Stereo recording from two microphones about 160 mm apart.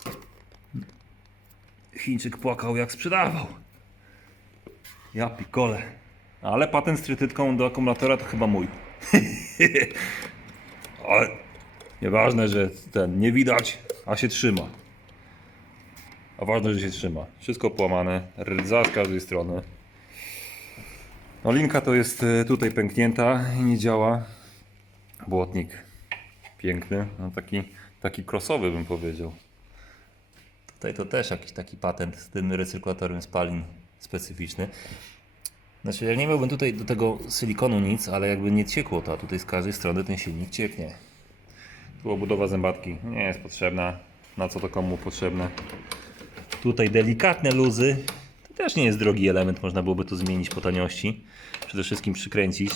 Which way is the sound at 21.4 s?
5° left (ahead or behind).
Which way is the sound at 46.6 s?
15° right (ahead or behind).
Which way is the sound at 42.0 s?
5° right (ahead or behind).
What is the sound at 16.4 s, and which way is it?
A man's voice, centre (ahead or behind).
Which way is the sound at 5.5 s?
10° left (ahead or behind).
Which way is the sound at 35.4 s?
25° right (ahead or behind).